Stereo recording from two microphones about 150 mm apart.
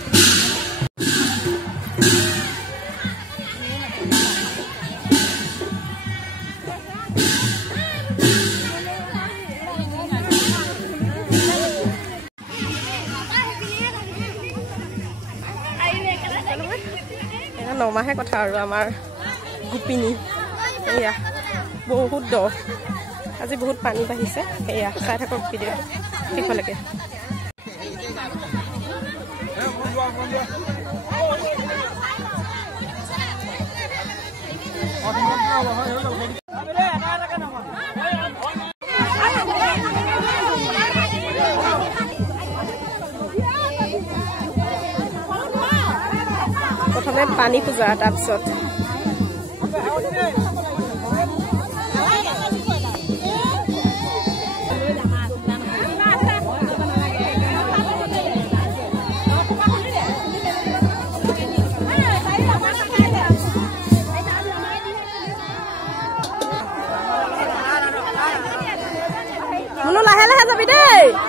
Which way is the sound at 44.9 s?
35° right (ahead or behind).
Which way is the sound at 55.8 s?
55° right (ahead or behind).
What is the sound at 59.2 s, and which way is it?
Music, 55° right (ahead or behind).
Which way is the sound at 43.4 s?
60° right (ahead or behind).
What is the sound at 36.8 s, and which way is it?
Music, 20° right (ahead or behind).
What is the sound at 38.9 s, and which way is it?
Music, 20° right (ahead or behind).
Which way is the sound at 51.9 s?
40° right (ahead or behind).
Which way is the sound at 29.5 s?
90° left.